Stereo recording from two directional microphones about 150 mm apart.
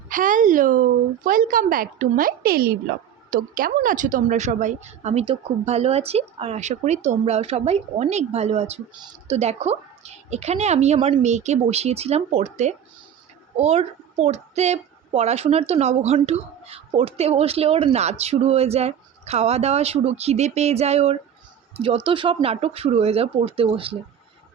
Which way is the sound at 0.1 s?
60° right (ahead or behind).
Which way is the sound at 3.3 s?
65° right (ahead or behind).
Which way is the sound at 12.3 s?
45° right (ahead or behind).